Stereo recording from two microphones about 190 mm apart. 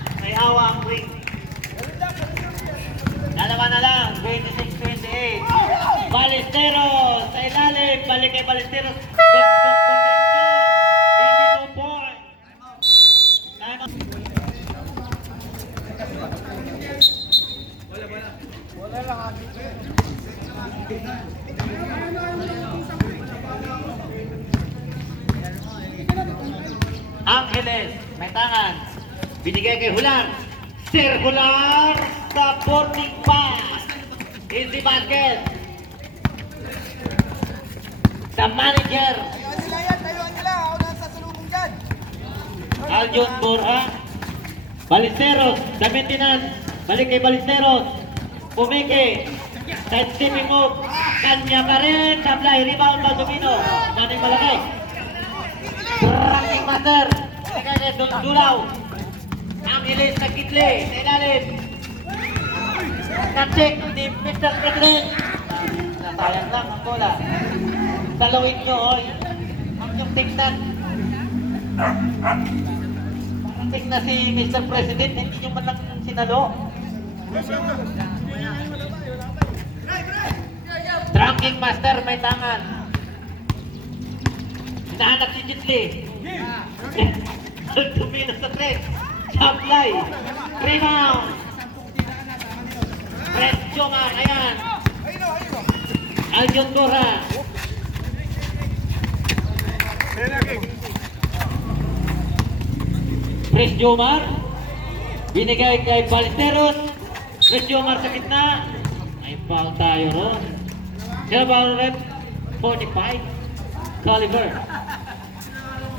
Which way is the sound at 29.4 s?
50° left (ahead or behind).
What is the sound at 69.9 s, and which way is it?
Vehicle, 20° right (ahead or behind).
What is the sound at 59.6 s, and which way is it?
Clip-clop, 50° left (ahead or behind).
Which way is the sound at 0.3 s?
45° left (ahead or behind).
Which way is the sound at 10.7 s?
20° right (ahead or behind).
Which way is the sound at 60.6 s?
45° left (ahead or behind).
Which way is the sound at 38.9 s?
15° right (ahead or behind).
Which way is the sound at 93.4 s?
45° left (ahead or behind).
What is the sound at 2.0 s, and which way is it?
Run, 35° left (ahead or behind).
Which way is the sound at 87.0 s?
35° left (ahead or behind).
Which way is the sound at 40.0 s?
20° left (ahead or behind).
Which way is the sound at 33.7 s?
45° left (ahead or behind).